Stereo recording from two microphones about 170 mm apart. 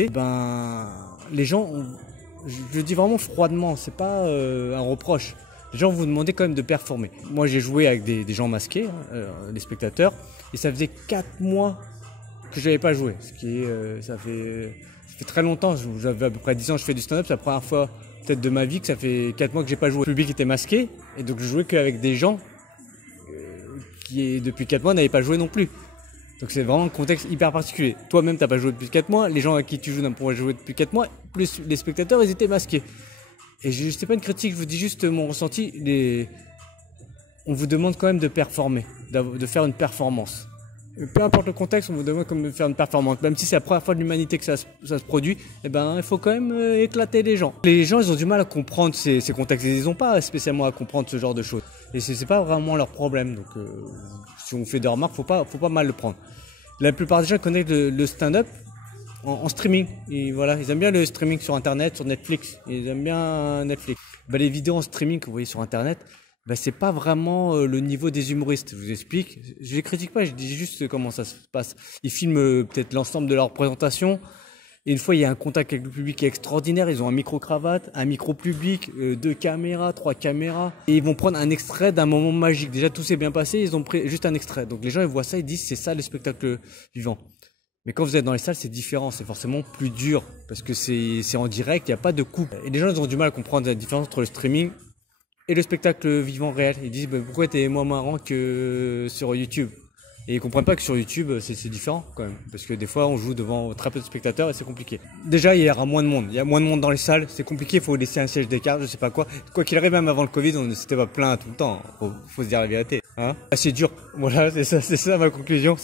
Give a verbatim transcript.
Ben, les gens, ont, je, je dis vraiment froidement, c'est pas euh, un reproche. Les gens vous demandaient quand même de performer. Moi, j'ai joué avec des, des gens masqués, hein, euh, les spectateurs, et ça faisait quatre mois que je n'avais pas joué. Ce qui est, euh, ça, fait, ça fait très longtemps. J'avais à peu près dix ans que je fais du stand-up. C'est la première fois peut-être de ma vie que ça fait quatre mois que j'ai pas joué. Le public était masqué, et donc je jouais qu'avec des gens euh, qui, depuis quatre mois, n'avaient pas joué non plus. Donc c'est vraiment un contexte hyper particulier. Toi-même, tu n'as pas joué depuis quatre mois. Les gens à qui tu joues n'ont pas joué depuis quatre mois. Plus les spectateurs, ils étaient masqués. Et je sais pas une critique, je vous dis juste mon ressenti. Les... On vous demande quand même de performer, de faire une performance. Peu importe le contexte, on vous demande comme de faire une performance. Même si c'est la première fois de l'humanité que ça se, ça se produit, eh ben, il faut quand même euh, éclater les gens. Les gens, ils ont du mal à comprendre ces, ces contextes. Ils n'ont pas spécialement à comprendre ce genre de choses. Et c'est, c'est pas vraiment leur problème. Donc, euh, si on fait des remarques, faut pas, faut pas mal le prendre. La plupart des gens connaissent le, le stand-up en, en streaming. Et voilà, ils aiment bien le streaming sur Internet, sur Netflix. Ils aiment bien Netflix. Ben, les vidéos en streaming que vous voyez sur Internet, ben, c'est pas vraiment euh, le niveau des humoristes. Je vous explique. Je les critique pas, je dis juste comment ça se passe. Ils filment euh, peut-être l'ensemble de leur présentation. Et une fois, il y a un contact avec le public qui est extraordinaire. Ils ont un micro-cravate, un micro-public, euh, deux caméras, trois caméras. Et ils vont prendre un extrait d'un moment magique. Déjà, tout s'est bien passé. Ils ont pris juste un extrait. Donc, les gens, ils voient ça, ils disent, c'est ça le spectacle vivant. Mais quand vous êtes dans les salles, c'est différent. C'est forcément plus dur. Parce que c'est, c'est en direct, il n'y a pas de coupe. Et les gens, ils ont du mal à comprendre la différence entre le streaming et le spectacle vivant réel. Ils disent, bah, pourquoi t'es moins marrant que sur YouTube? Et ils comprennent pas que sur YouTube, c'est, c'est différent quand même. Parce que des fois, on joue devant très peu de spectateurs et c'est compliqué. Déjà, il y aura moins de monde. Il y a moins de monde dans les salles. C'est compliqué. Il faut laisser un siège d'écart, je sais pas quoi. Quoi qu'il arrive, même avant le Covid, on ne s'était pas plaint tout le temps. Faut, faut se dire la vérité. Hein? C'est dur. Voilà, c'est ça, c'est ça ma conclusion.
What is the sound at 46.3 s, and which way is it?
Speech, 60° left (ahead or behind).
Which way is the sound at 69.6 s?
60° left (ahead or behind).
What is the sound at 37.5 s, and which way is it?
A man's voice, 60° left (ahead or behind).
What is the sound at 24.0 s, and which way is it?
A man's voice, 60° left (ahead or behind).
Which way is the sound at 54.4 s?
65° left (ahead or behind).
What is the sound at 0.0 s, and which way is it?
Speech, 60° left (ahead or behind).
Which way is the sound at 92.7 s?
60° left (ahead or behind).